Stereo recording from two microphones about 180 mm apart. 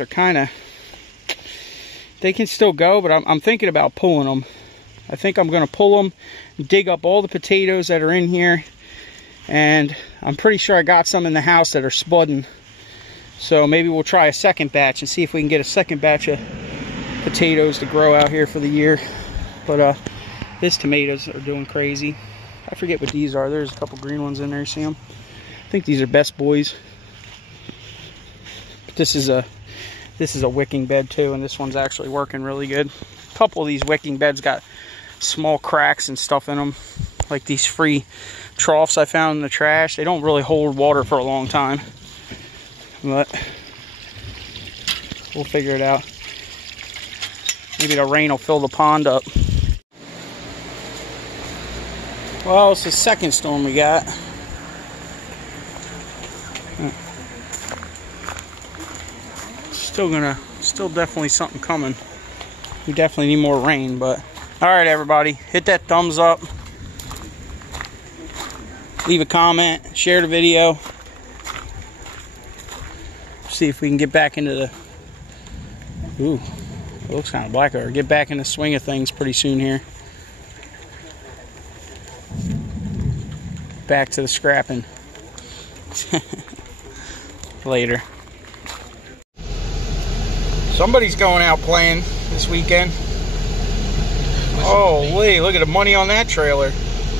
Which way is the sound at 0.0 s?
65° left (ahead or behind).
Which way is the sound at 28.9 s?
70° left (ahead or behind).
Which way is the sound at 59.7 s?
45° left (ahead or behind).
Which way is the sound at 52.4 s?
45° left (ahead or behind).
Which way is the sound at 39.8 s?
25° left (ahead or behind).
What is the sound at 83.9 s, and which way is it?
Speech, 55° left (ahead or behind).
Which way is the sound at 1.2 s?
85° left.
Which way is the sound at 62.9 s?
45° left (ahead or behind).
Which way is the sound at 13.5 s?
80° left.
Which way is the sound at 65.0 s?
20° left (ahead or behind).